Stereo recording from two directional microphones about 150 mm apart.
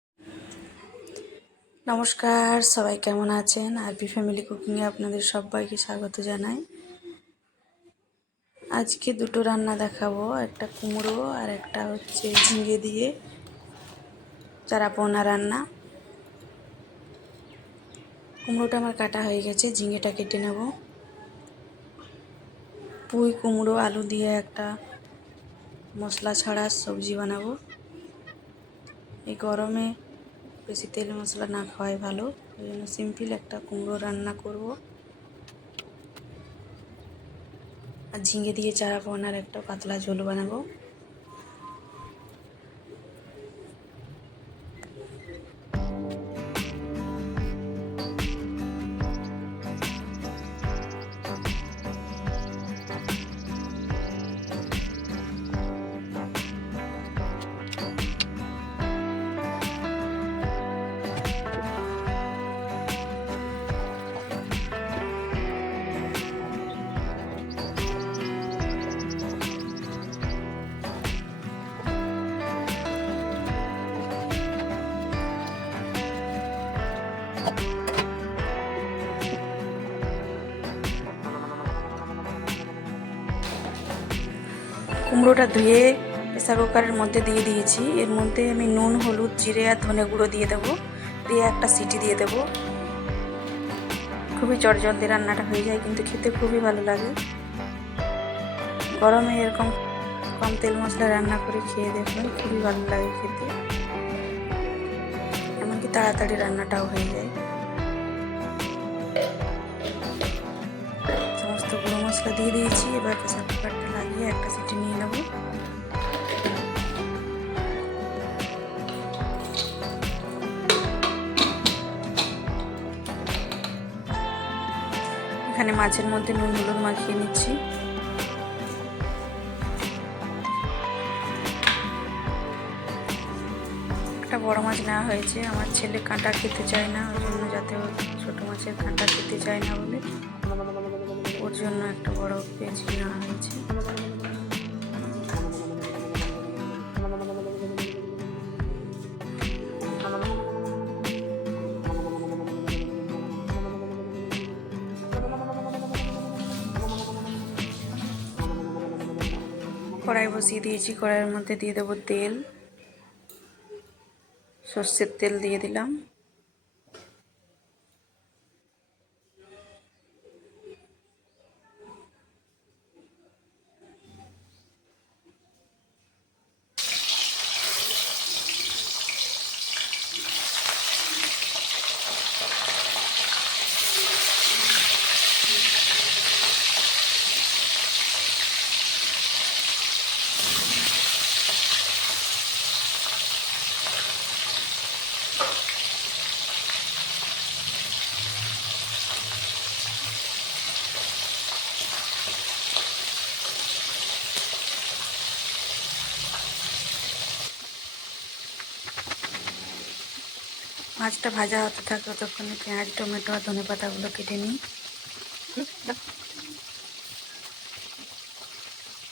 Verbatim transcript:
নমস্কার, সবাই কেমন আছেন? আরপি ফ্যামিলি কুকিংয়ে আপনাদের সবাইকে স্বাগত জানাই। আজকে দুটো রান্না দেখাবো, একটা কুমড়ো আর একটা হচ্ছে ঝিঙে দিয়ে চারাপোনা রান্না। কুমড়োটা আমার কাটা হয়ে গেছে, ঝিঙেটা কেটে নেব। পুঁই কুমড়ো আলু দিয়ে একটা মশলা ছাড়া সবজি বানাবো। এই গরমে বেশি তেল মশলা না খাওয়াই ভালো, ওই জন্য সিম্পল একটা কুমড়ো রান্না করব। আর ঝিঙে দিয়ে চারাপোনার একটা পাতলা ঝোল বানাবো। কুমড়োটা ধুয়ে প্রেসার কুকারের মধ্যে দিয়ে দিয়েছি। এর মধ্যে আমি নুন, হলুদ, জিরে আর ধনে গুঁড়ো দিয়ে দেবো, দিয়ে একটা সিটি দিয়ে দেবো। খুবই চটজলদি রান্নাটা হয়ে যায়, কিন্তু খেতে খুবই ভালো লাগে। গরমে এরকম কম তেল মশলা রান্না করে খেয়ে দেখবেন, খুবই ভালো লাগে খেতে। এমনকি তাড়াতাড়ি রান্নাটাও হয়ে যায়। সমস্ত গুঁড়ো মশলা দিয়ে দিয়েছি। এবার প্রেসার কুকারটা লাগিয়ে একটা সিটি নিয়ে নেব। এখানে মাছের মধ্যে নুন হলুদ মাখিয়ে নিচ্ছি। একটা বড় মাছ নেওয়া হয়েছে। আমার ছেলে কাঁটা খেতে চায় না, ওই জন্য যাতে ছোট মাছের কাঁটা খেতে চায় না বলে ওর জন্য একটা বড় পেঁয়াজ নেওয়া হয়েছে। কড়াই বসিয়ে দিয়েছি। কড়াইয়ের মধ্যে দিয়ে দেবো তেল। সর্ষের তেল দিয়ে দিলাম। মাছটা ভাজা হতে থাকে, ততক্ষণে পেঁয়াজ, টমেটো আর ধনে পাতাগুলো কেটে নিই।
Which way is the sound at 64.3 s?
Centre (ahead or behind).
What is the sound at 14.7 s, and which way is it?
A woman's voice, 15° left (ahead or behind).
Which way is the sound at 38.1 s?
15° left (ahead or behind).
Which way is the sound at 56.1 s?
Centre (ahead or behind).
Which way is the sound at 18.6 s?
15° left (ahead or behind).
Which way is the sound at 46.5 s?
Centre (ahead or behind).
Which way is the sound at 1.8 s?
20° left (ahead or behind).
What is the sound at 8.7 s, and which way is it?
A woman's voice, 15° left (ahead or behind).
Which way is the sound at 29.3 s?
15° left (ahead or behind).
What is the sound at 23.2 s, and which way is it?
A woman's voice, 10° left (ahead or behind).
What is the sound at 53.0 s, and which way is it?
Music, centre (ahead or behind).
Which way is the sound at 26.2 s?
20° left (ahead or behind).